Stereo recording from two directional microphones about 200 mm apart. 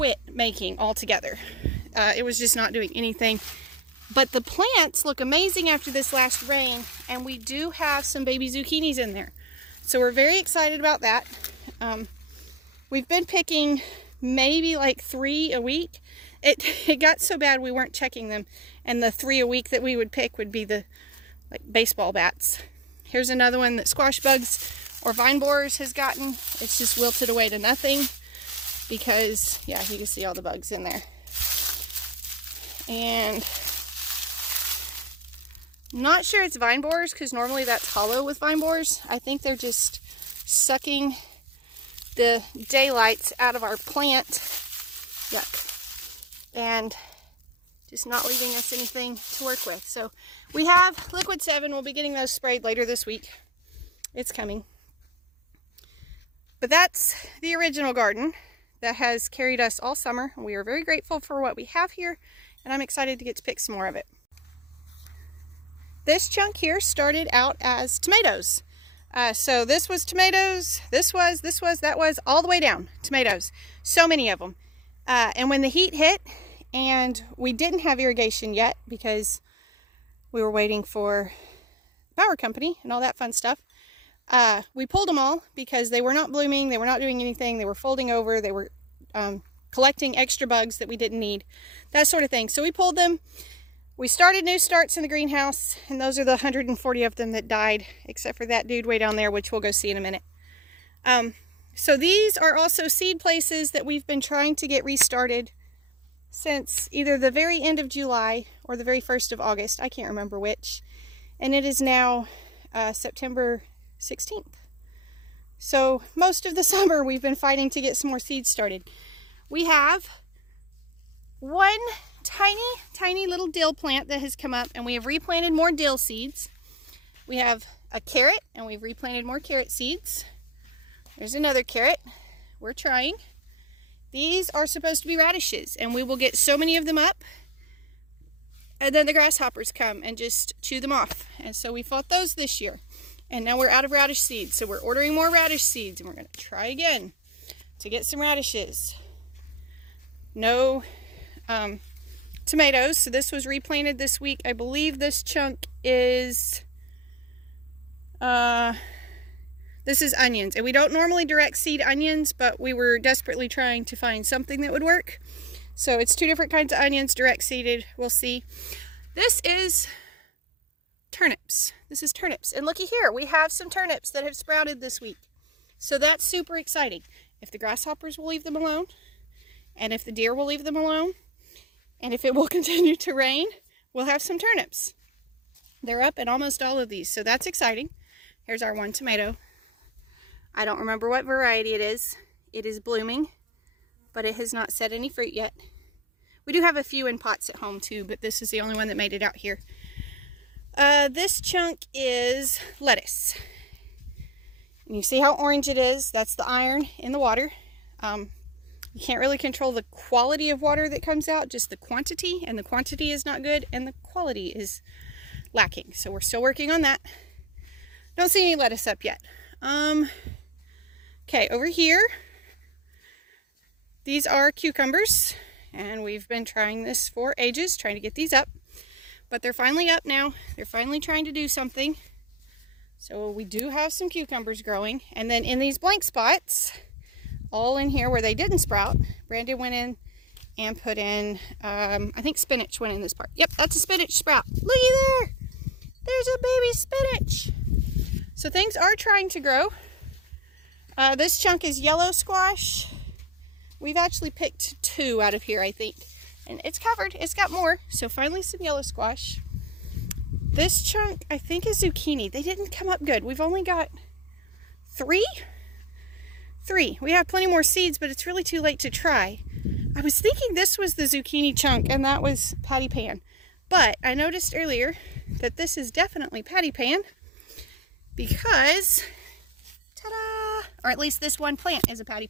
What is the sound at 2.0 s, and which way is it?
Speech, 65° right (ahead or behind).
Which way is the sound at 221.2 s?
30° right (ahead or behind).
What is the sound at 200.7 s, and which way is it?
Speech, 35° right (ahead or behind).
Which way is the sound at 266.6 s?
50° right (ahead or behind).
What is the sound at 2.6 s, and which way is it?
Speech, 45° right (ahead or behind).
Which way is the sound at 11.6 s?
25° right (ahead or behind).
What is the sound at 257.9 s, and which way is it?
Speech, 30° right (ahead or behind).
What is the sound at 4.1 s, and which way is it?
Speech, 30° right (ahead or behind).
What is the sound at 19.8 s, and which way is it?
Speech, 40° right (ahead or behind).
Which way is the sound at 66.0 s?
15° right (ahead or behind).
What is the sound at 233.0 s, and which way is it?
Speech, 25° right (ahead or behind).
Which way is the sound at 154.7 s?
55° right (ahead or behind).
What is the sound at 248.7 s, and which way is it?
Speech, 55° right (ahead or behind).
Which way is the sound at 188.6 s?
45° right (ahead or behind).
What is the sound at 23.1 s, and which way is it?
A woman's voice, 35° right (ahead or behind).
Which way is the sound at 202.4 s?
55° right (ahead or behind).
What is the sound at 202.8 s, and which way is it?
Speech, 30° right (ahead or behind).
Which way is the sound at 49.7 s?
20° right (ahead or behind).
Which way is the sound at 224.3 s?
55° right (ahead or behind).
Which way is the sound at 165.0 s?
40° right (ahead or behind).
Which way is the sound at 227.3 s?
30° right (ahead or behind).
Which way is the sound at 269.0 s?
55° right (ahead or behind).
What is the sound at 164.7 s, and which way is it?
Speech, 55° right (ahead or behind).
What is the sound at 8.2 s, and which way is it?
Speech, 25° right (ahead or behind).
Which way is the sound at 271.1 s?
40° right (ahead or behind).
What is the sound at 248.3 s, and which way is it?
Speech, 30° right (ahead or behind).